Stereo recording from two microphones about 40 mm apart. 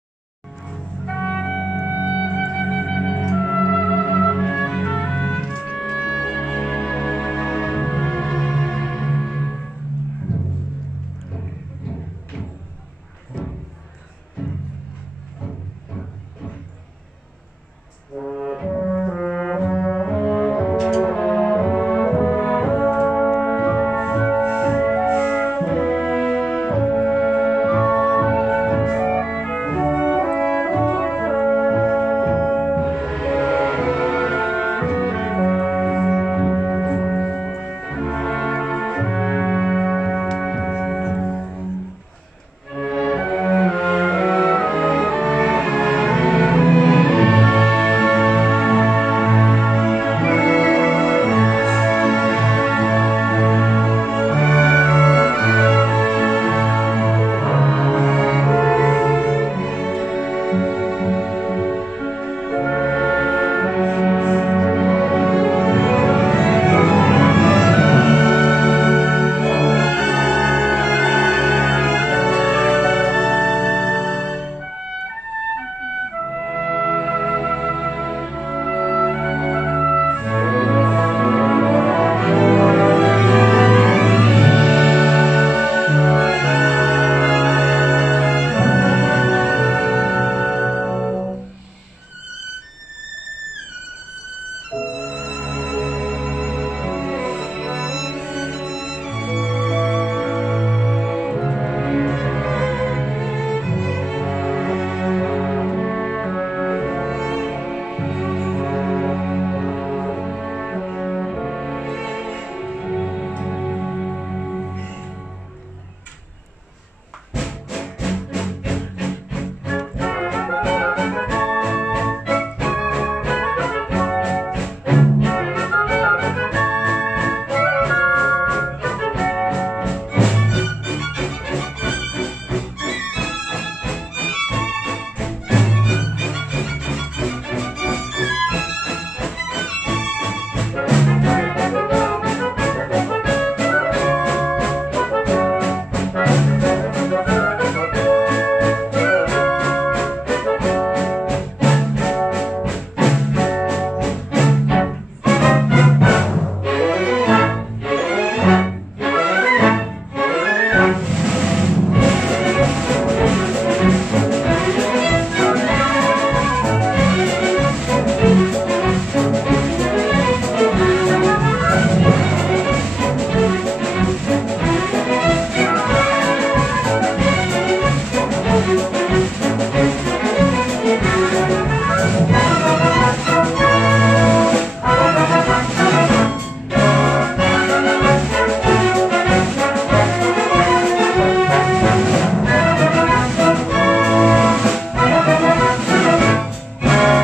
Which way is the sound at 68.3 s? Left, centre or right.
Centre.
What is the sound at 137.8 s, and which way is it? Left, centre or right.
Music, centre.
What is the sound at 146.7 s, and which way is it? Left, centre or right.
Music, centre.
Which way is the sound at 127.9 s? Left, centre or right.
Centre.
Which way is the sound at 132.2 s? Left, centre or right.
Centre.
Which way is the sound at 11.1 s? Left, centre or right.
Centre.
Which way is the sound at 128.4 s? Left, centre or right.
Centre.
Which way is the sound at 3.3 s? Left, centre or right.
Centre.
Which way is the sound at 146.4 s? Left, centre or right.
Centre.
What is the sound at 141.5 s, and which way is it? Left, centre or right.
Brass instrument, centre.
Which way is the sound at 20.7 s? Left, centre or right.
Centre.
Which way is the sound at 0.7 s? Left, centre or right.
Left.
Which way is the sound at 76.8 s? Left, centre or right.
Centre.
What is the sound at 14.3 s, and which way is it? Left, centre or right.
Music, centre.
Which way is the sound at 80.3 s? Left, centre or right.
Centre.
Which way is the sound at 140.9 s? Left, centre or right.
Centre.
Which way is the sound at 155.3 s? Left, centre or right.
Centre.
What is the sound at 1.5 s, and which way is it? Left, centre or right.
Music, centre.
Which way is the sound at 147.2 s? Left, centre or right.
Left.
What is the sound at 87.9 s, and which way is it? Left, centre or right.
Music, centre.